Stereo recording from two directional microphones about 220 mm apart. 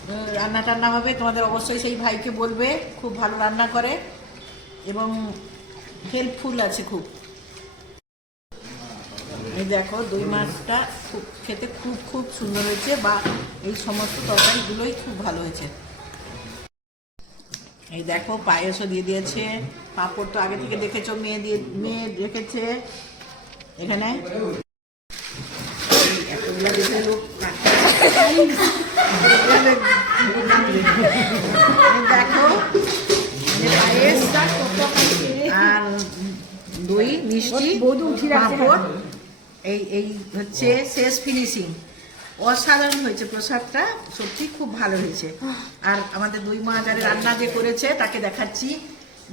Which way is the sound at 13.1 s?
25° left (ahead or behind).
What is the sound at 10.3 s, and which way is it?
Speech, 30° left (ahead or behind).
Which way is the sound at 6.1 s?
25° left (ahead or behind).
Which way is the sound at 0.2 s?
25° left (ahead or behind).